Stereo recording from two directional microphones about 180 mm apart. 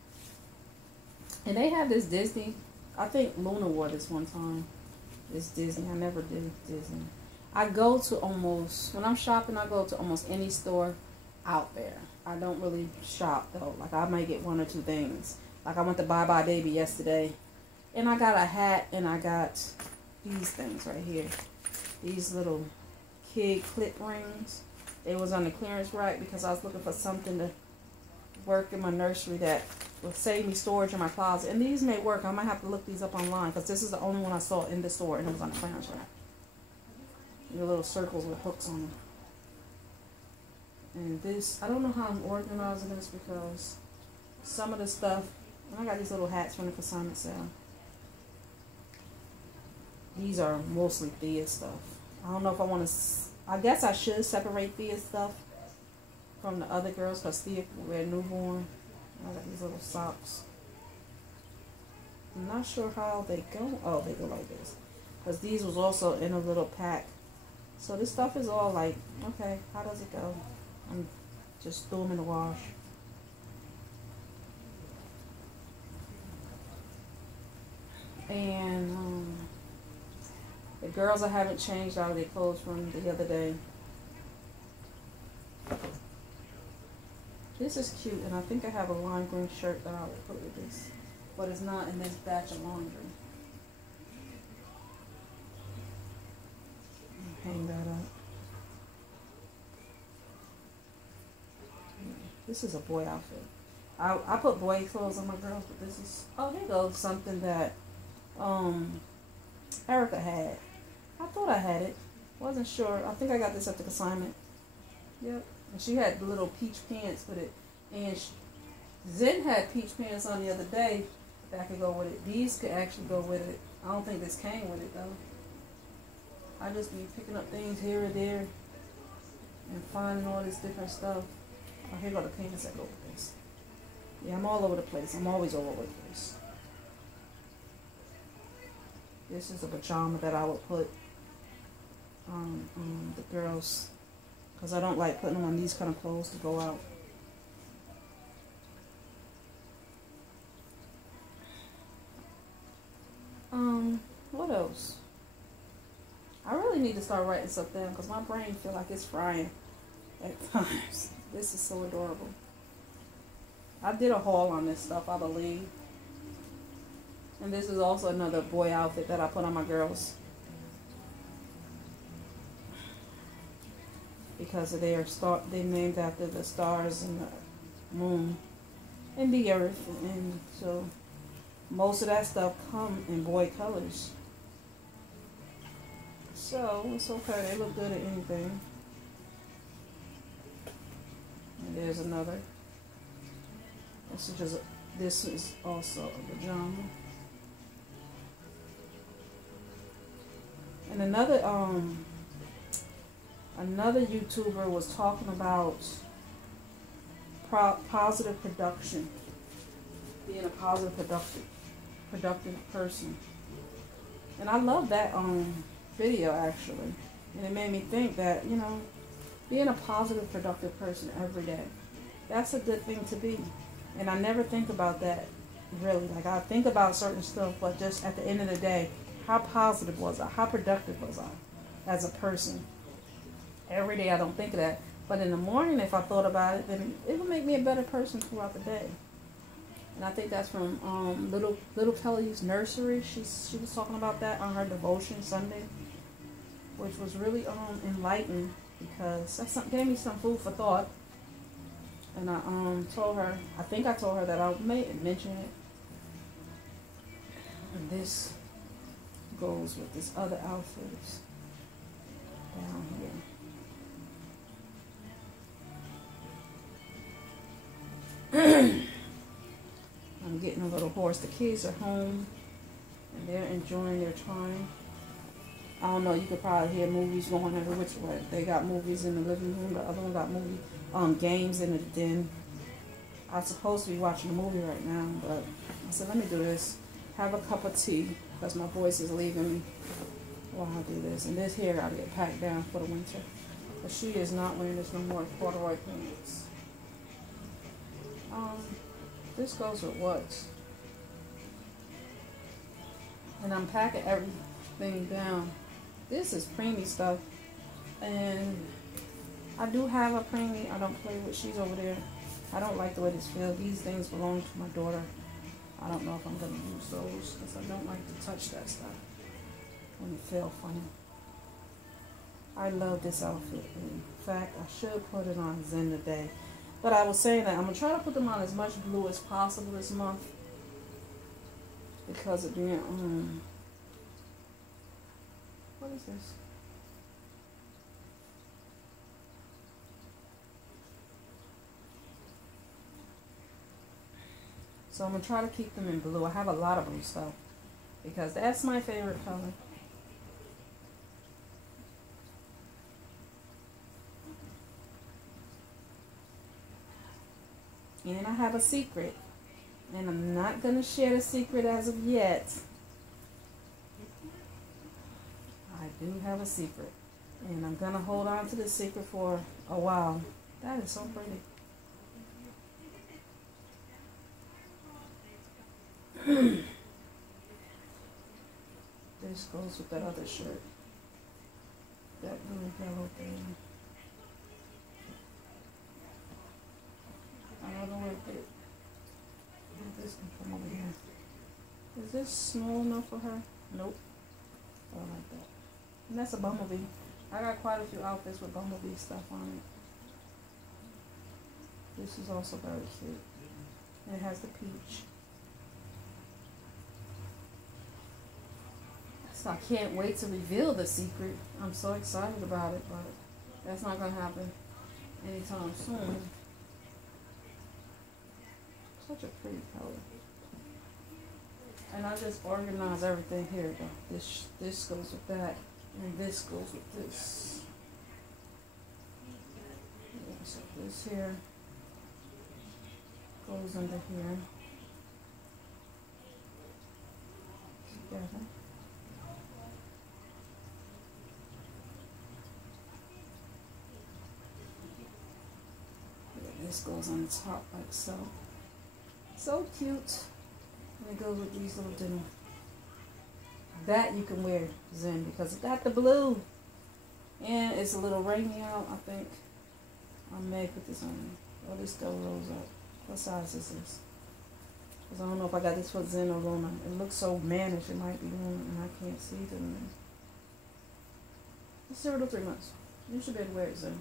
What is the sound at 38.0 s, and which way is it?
A woman's voice, 20° right (ahead or behind).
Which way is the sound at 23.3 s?
15° right (ahead or behind).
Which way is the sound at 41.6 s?
20° right (ahead or behind).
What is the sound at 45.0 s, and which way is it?
A woman's voice, 10° right (ahead or behind).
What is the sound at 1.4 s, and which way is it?
Speech, 20° right (ahead or behind).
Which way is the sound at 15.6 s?
15° right (ahead or behind).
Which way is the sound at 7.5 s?
20° right (ahead or behind).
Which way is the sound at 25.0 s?
15° right (ahead or behind).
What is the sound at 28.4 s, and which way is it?
A woman's voice, 15° right (ahead or behind).